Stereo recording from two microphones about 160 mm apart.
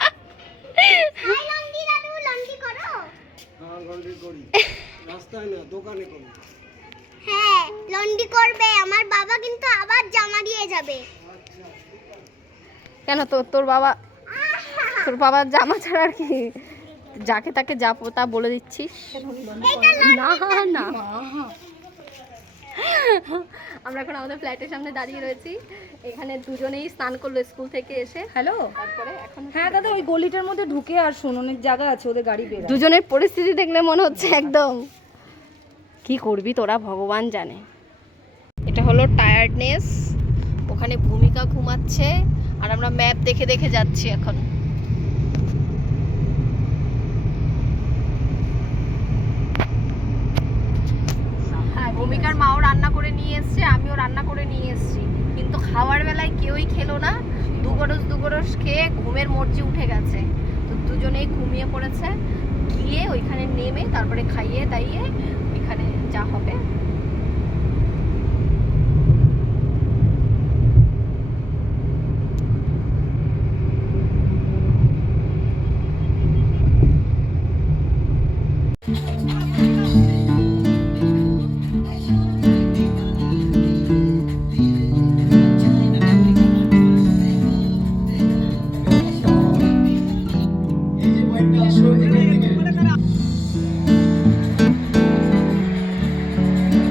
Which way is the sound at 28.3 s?
80° left.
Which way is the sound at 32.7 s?
15° left (ahead or behind).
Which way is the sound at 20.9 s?
45° right (ahead or behind).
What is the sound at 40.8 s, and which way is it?
Speech, 30° left (ahead or behind).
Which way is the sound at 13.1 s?
10° left (ahead or behind).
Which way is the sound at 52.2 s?
Centre (ahead or behind).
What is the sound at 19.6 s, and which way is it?
A child's voice, 50° left (ahead or behind).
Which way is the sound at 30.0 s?
35° left (ahead or behind).